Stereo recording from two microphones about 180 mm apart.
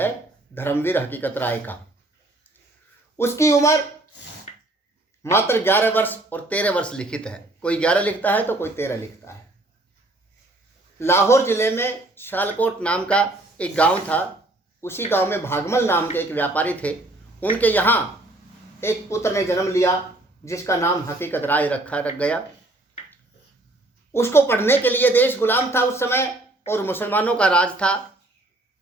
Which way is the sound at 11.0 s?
15° left (ahead or behind).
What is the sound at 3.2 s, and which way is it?
Speech, 15° left (ahead or behind).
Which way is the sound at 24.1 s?
15° left (ahead or behind).